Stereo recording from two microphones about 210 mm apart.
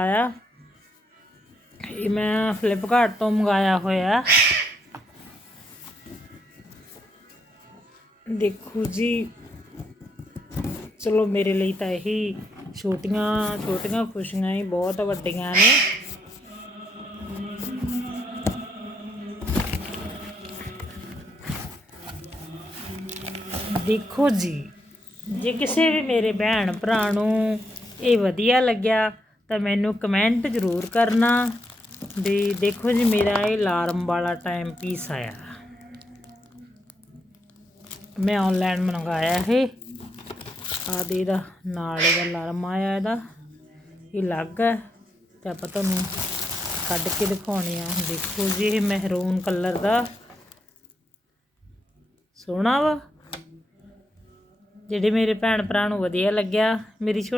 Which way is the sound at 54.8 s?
Centre (ahead or behind).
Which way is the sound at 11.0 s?
10° left (ahead or behind).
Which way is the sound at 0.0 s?
5° left (ahead or behind).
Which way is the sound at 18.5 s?
15° left (ahead or behind).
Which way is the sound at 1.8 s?
5° left (ahead or behind).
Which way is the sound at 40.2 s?
25° left (ahead or behind).